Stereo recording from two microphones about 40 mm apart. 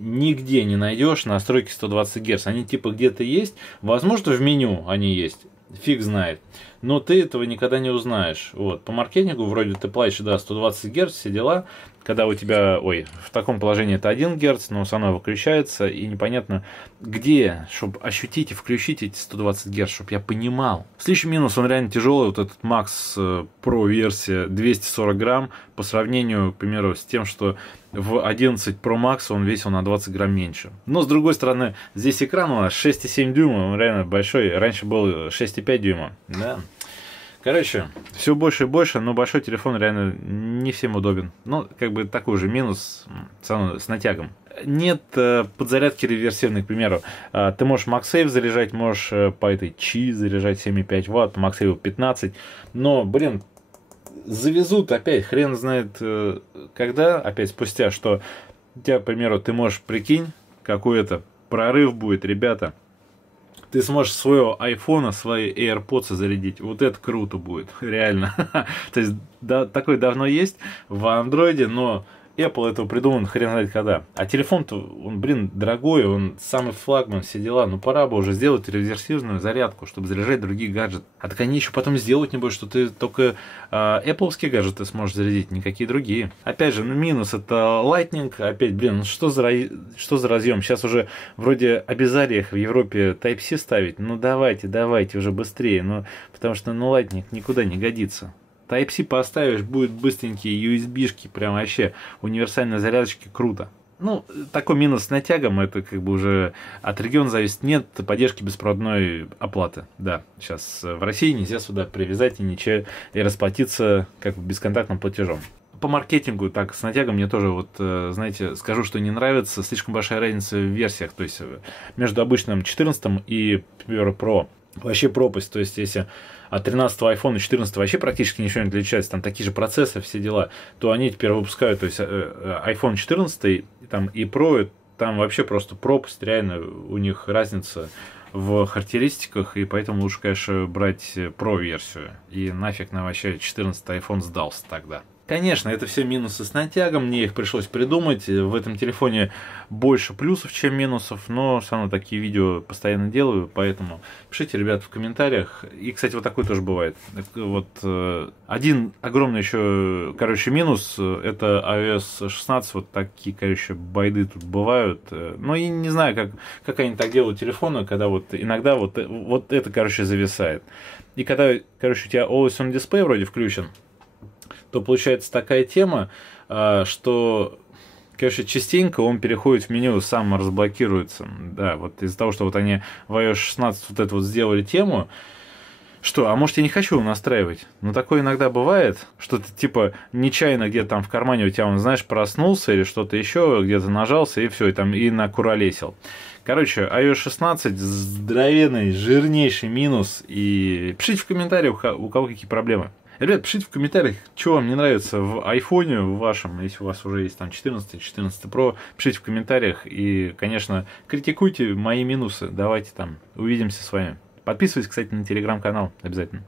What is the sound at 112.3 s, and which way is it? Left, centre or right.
Speech, right.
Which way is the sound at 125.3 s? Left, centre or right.
Right.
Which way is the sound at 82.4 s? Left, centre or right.
Right.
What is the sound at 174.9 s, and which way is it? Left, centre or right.
Speech, right.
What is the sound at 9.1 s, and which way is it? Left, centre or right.
Speech, right.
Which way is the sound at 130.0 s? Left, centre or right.
Right.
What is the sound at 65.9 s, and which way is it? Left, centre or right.
Speech, right.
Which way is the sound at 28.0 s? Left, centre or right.
Right.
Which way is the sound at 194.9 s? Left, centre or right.
Right.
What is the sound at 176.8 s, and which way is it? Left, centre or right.
Speech, right.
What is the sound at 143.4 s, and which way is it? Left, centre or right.
Speech, right.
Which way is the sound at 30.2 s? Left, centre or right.
Centre.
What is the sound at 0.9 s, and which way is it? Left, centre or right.
Speech, right.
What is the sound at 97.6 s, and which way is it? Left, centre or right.
A man's voice, right.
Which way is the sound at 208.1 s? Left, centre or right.
Right.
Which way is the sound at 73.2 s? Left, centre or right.
Right.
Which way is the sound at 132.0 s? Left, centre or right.
Centre.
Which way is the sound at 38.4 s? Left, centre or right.
Right.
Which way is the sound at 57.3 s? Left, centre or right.
Right.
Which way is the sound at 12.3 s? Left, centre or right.
Centre.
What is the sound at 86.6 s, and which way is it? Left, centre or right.
A man's voice, right.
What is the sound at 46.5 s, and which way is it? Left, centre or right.
Speech, centre.